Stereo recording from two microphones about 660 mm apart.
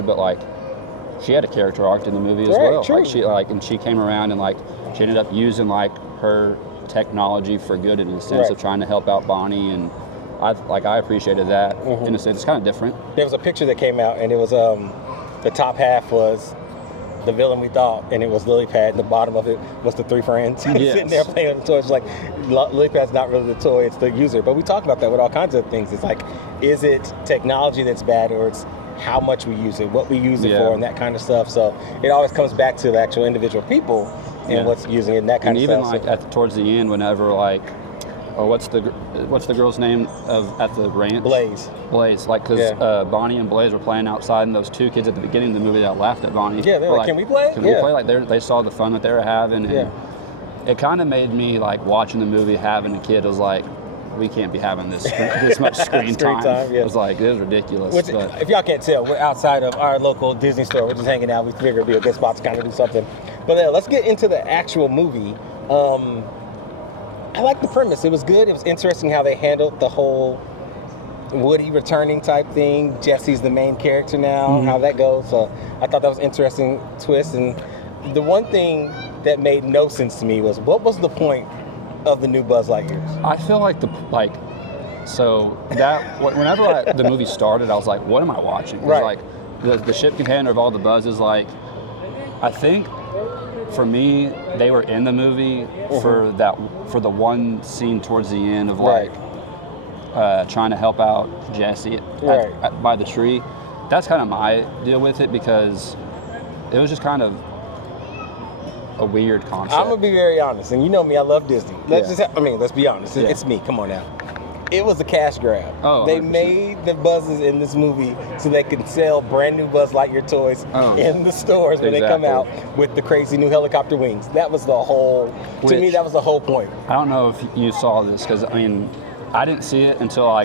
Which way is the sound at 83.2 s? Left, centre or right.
Right.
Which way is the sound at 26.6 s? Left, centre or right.
Left.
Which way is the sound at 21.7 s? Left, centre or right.
Left.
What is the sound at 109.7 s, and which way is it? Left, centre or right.
Speech, left.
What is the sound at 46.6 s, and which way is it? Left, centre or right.
Speech, left.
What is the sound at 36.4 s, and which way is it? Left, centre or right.
Speech, right.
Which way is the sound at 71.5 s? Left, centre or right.
Left.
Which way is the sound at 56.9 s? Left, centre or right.
Right.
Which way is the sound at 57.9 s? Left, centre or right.
Left.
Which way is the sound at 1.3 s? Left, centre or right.
Right.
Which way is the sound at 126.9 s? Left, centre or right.
Right.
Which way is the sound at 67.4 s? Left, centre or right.
Left.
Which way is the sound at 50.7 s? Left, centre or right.
Right.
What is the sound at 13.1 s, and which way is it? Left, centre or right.
Speech, left.